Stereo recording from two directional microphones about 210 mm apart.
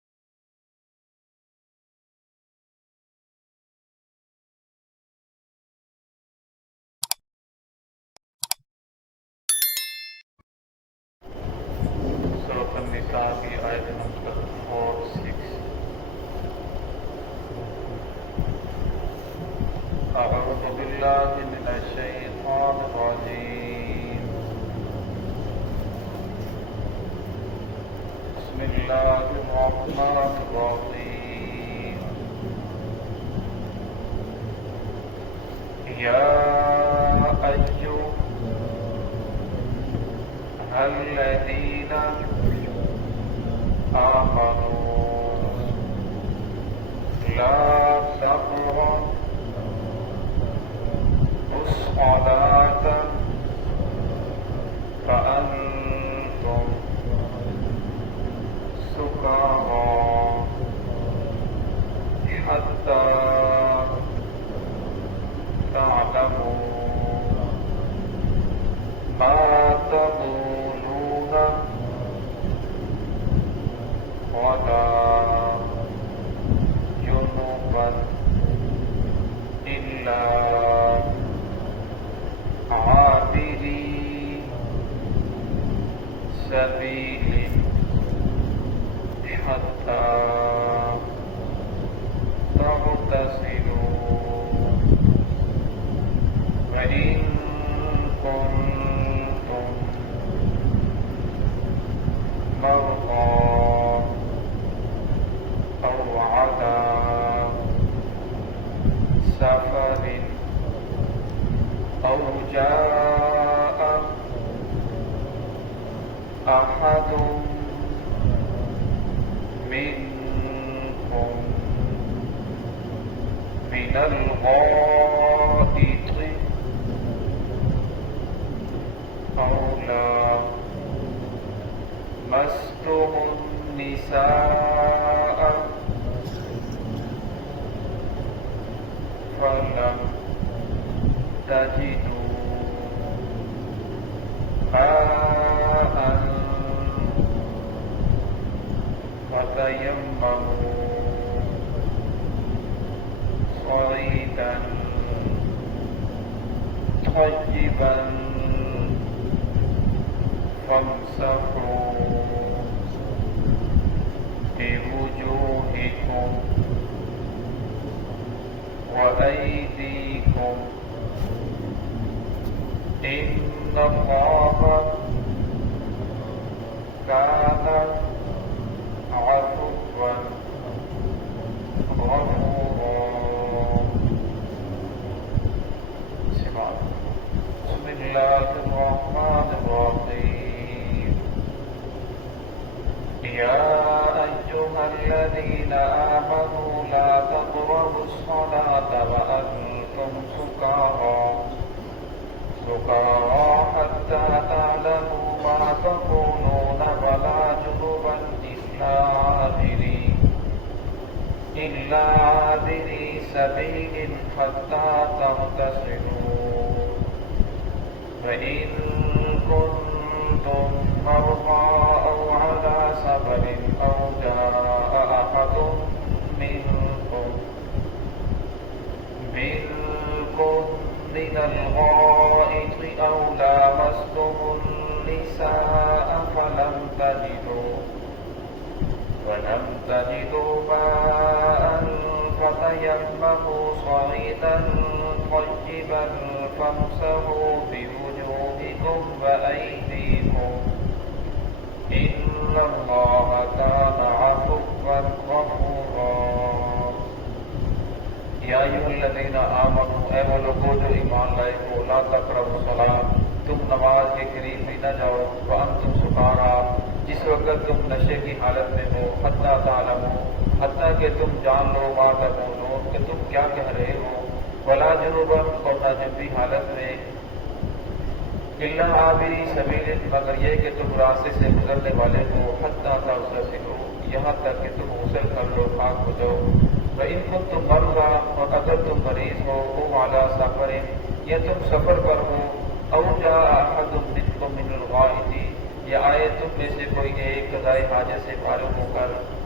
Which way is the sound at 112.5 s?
45° right (ahead or behind).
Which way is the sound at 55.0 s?
50° right (ahead or behind).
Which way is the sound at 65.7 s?
50° right (ahead or behind).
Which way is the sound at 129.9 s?
50° right (ahead or behind).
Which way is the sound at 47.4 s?
45° right (ahead or behind).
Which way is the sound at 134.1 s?
45° right (ahead or behind).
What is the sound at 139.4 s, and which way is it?
Speech, 45° right (ahead or behind).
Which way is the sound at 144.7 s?
45° right (ahead or behind).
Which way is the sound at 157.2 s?
45° right (ahead or behind).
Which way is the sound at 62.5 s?
50° right (ahead or behind).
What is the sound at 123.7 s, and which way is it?
Speech, 45° right (ahead or behind).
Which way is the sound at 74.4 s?
50° right (ahead or behind).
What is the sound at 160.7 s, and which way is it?
Speech, 45° right (ahead or behind).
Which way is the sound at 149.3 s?
45° right (ahead or behind).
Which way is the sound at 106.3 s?
50° right (ahead or behind).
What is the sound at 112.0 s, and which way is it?
Vehicle, 50° right (ahead or behind).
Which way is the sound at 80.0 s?
50° right (ahead or behind).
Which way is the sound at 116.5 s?
45° right (ahead or behind).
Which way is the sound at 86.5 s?
45° right (ahead or behind).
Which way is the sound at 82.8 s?
45° right (ahead or behind).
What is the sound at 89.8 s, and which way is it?
Sheep, 45° right (ahead or behind).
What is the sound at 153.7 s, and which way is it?
Speech, 45° right (ahead or behind).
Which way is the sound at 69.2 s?
45° right (ahead or behind).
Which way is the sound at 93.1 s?
50° right (ahead or behind).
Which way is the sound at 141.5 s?
45° right (ahead or behind).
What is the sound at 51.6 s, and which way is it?
Vehicle, 50° right (ahead or behind).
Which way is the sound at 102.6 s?
50° right (ahead or behind).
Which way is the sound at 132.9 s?
50° right (ahead or behind).